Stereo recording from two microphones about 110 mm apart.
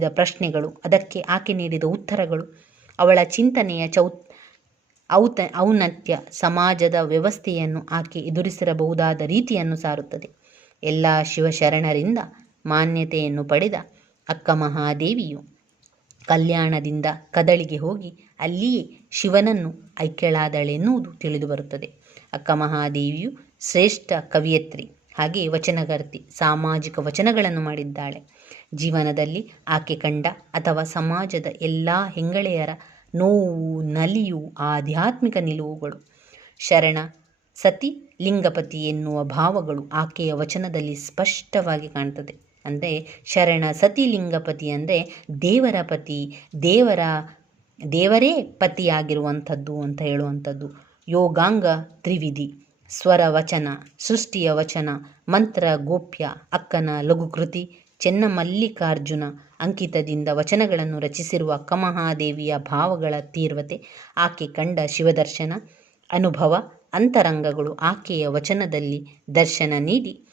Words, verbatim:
ಪ್ರಶ್ನೆಗಳು, ಅದಕ್ಕೆ ಆಕೆ ನೀಡಿದ ಉತ್ತರಗಳು, ಅವಳ ಚಿಂತನೆಯ ಚೌ ಔತ ಔನ್ನತ್ಯ ಸಮಾಜದ ವ್ಯವಸ್ಥೆಯನ್ನು ಆಕೆ ಎದುರಿಸಿರಬಹುದಾದ ರೀತಿಯನ್ನು ಸಾರುತ್ತದೆ. ಎಲ್ಲ ಶಿವಶರಣರಿಂದ ಮಾನ್ಯತೆಯನ್ನು ಪಡೆದ ಅಕ್ಕ ಮಹಾದೇವಿಯು ಕಲ್ಯಾಣದಿಂದ ಕದಳಿಗೆ ಹೋಗಿ ಅಲ್ಲಿಯೇ ಶಿವನನ್ನು ಐಕ್ಯಳಾದಳೆನ್ನುವುದು ತಿಳಿದುಬರುತ್ತದೆ. ಅಕ್ಕ ಮಹಾದೇವಿಯು ಶ್ರೇಷ್ಠ ಕವಿಯತ್ರಿ, ಹಾಗೆ ವಚನಗರ್ತಿ, ಸಾಮಾಜಿಕ ವಚನಗಳನ್ನು ಮಾಡಿದ್ದಾಳೆ. ಜೀವನದಲ್ಲಿ ಆಕೆ ಕಂಡ ಅಥವಾ ಸಮಾಜದ ಎಲ್ಲ ಹೆಂಗಳೆಯರ ನೋವು, ನಲಿಯು, ಆಧ್ಯಾತ್ಮಿಕ ನಿಲುವುಗಳು, ಶರಣ, ಸತಿ, ಲಿಂಗಪತಿ ಎನ್ನುವ ಭಾವಗಳು ಆಕೆಯ ವಚನದಲ್ಲಿ ಸ್ಪಷ್ಟವಾಗಿ ಕಾಣ್ತದೆ. ಅಂದರೆ ಶರಣ, ಸತಿ, ಲಿಂಗಪತಿ ಅಂದರೆ ದೇವರ ಪತಿ, ದೇವರ ದೇವರೇ ಪತಿಯಾಗಿರುವಂಥದ್ದು ಅಂತ ಹೇಳುವಂಥದ್ದು. ಯೋಗಾಂಗ ತ್ರಿವಿಧಿ, ಸ್ವರ ವಚನ, ಸೃಷ್ಟಿಯ ವಚನ, ಮಂತ್ರ ಗೋಪ್ಯ, ಅಕ್ಕನ ಲಘುಕೃತಿ, ಚೆನ್ನಮಲ್ಲಿಕಾರ್ಜುನ ಅಂಕಿತದಿಂದ ವಚನಗಳನ್ನು ರಚಿಸಿರುವ ಅಕ್ಕ ಮಹಾದೇವಿಯ ಭಾವಗಳ ತೀವ್ರತೆ, ಆಕೆ ಕಂಡ ಶಿವದರ್ಶನ ಅನುಭವ, ಅಂತರಂಗಗಳು ಆಕೆಯ ವಚನದಲ್ಲಿ ದರ್ಶನ ನೀಡಿ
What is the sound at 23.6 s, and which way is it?
Speech, 30° right (ahead or behind).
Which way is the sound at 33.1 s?
20° right (ahead or behind).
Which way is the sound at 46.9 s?
25° right (ahead or behind).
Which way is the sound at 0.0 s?
25° right (ahead or behind).